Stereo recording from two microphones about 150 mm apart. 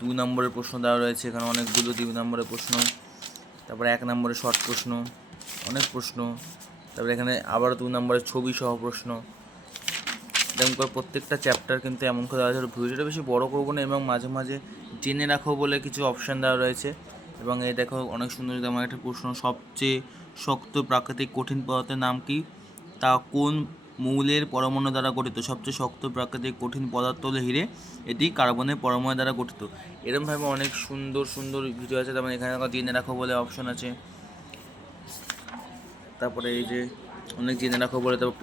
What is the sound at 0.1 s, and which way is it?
Speech, 10° right (ahead or behind).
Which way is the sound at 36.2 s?
15° left (ahead or behind).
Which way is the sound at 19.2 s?
Centre (ahead or behind).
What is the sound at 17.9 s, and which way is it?
Speech, centre (ahead or behind).